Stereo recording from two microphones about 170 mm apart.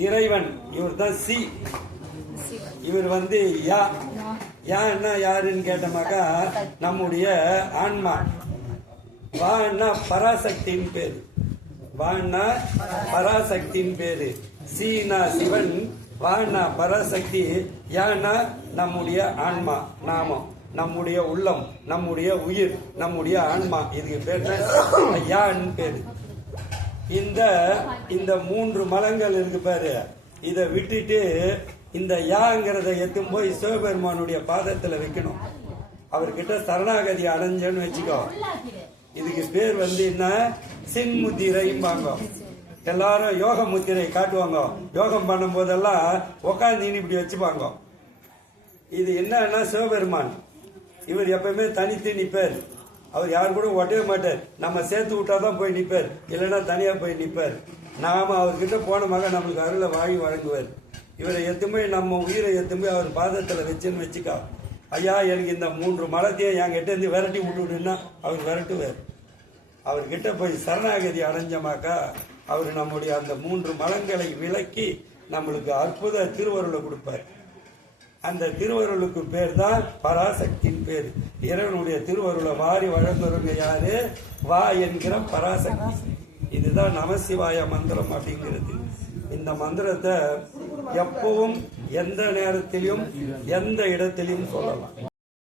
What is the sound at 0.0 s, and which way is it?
A man's voice, 20° left (ahead or behind).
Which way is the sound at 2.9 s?
20° left (ahead or behind).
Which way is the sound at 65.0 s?
15° left (ahead or behind).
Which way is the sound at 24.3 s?
15° left (ahead or behind).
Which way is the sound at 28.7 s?
15° left (ahead or behind).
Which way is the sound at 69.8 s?
15° left (ahead or behind).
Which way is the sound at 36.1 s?
20° left (ahead or behind).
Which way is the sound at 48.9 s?
15° left (ahead or behind).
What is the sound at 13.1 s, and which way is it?
A man's voice, 20° left (ahead or behind).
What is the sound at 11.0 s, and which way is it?
A man's voice, 20° left (ahead or behind).